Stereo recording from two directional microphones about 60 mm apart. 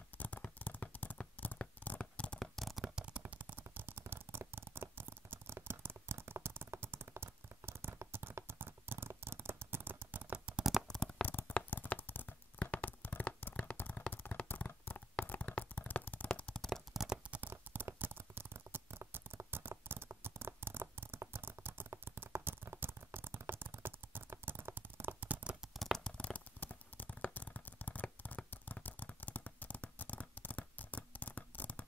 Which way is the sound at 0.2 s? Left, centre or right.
Left.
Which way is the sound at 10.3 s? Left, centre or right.
Centre.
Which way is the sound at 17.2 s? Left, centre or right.
Right.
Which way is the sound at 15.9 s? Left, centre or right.
Left.